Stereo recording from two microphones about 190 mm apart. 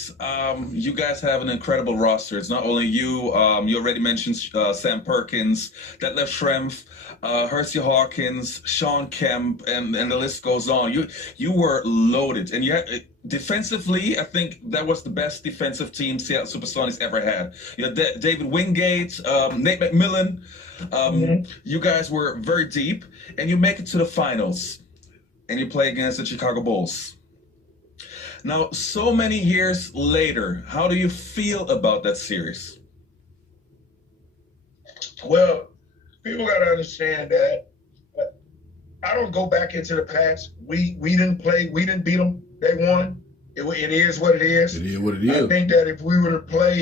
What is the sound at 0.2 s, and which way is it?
Speech, 40° left (ahead or behind).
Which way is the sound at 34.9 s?
35° left (ahead or behind).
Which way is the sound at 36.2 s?
40° left (ahead or behind).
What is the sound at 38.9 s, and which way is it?
Speech, 40° left (ahead or behind).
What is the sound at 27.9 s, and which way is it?
Speech, 35° left (ahead or behind).